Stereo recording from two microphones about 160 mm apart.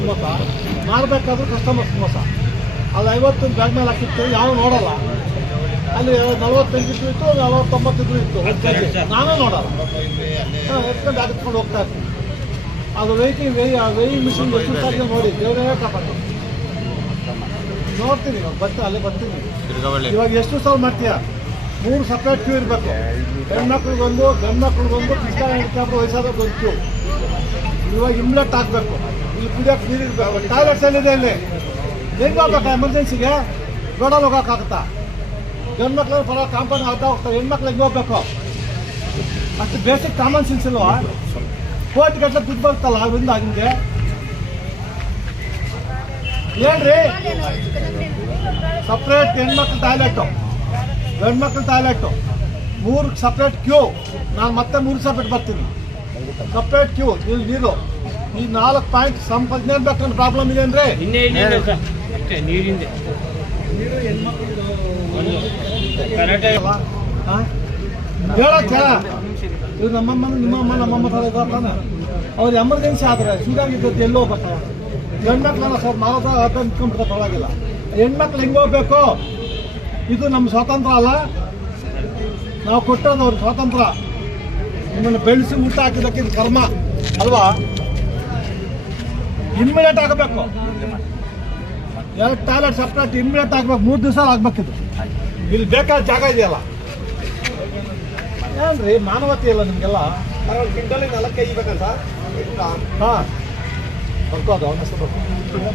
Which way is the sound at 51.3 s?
25° right (ahead or behind).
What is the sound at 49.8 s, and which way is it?
Speech, 25° right (ahead or behind).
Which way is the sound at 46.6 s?
30° right (ahead or behind).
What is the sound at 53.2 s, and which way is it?
Speech, 25° right (ahead or behind).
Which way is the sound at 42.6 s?
25° right (ahead or behind).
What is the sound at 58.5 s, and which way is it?
Speech, 25° right (ahead or behind).